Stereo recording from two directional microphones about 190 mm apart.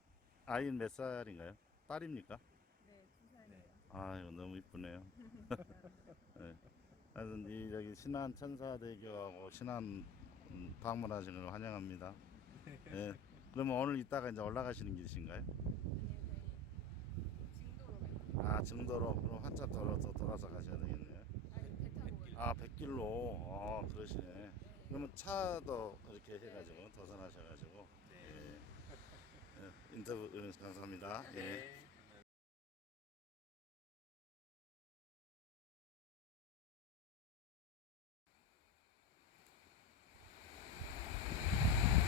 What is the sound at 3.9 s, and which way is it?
A man's voice, centre (ahead or behind).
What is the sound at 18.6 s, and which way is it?
Speech, 10° left (ahead or behind).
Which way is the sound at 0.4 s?
5° left (ahead or behind).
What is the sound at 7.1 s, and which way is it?
Speech, 5° left (ahead or behind).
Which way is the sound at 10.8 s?
15° left (ahead or behind).